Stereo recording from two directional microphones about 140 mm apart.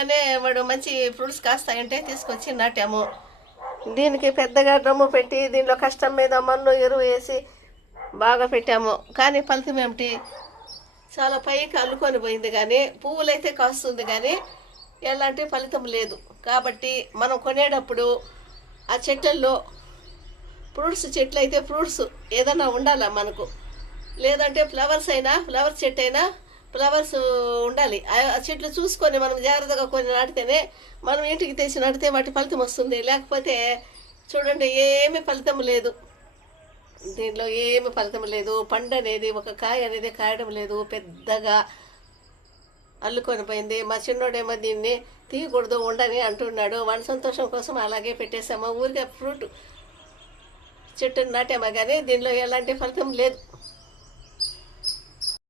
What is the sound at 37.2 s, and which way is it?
Speech, 35° right (ahead or behind).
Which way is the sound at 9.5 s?
25° right (ahead or behind).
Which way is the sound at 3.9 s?
10° left (ahead or behind).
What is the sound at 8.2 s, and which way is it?
Speech, 10° left (ahead or behind).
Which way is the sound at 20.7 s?
30° right (ahead or behind).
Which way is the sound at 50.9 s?
35° right (ahead or behind).